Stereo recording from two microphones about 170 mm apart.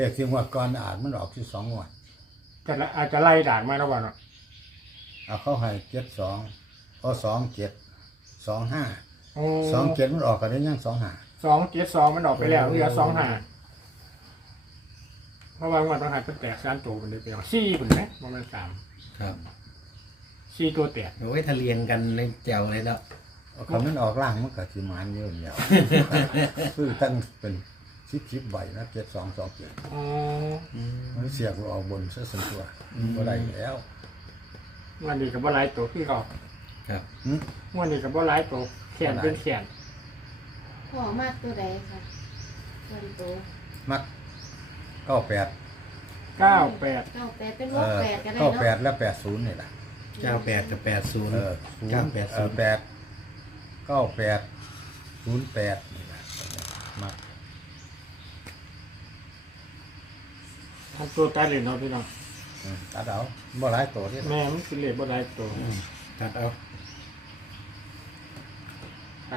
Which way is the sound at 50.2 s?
55° left (ahead or behind).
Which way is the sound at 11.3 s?
25° right (ahead or behind).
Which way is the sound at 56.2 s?
35° left (ahead or behind).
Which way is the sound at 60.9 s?
30° right (ahead or behind).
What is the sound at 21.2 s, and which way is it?
Speech, 65° left (ahead or behind).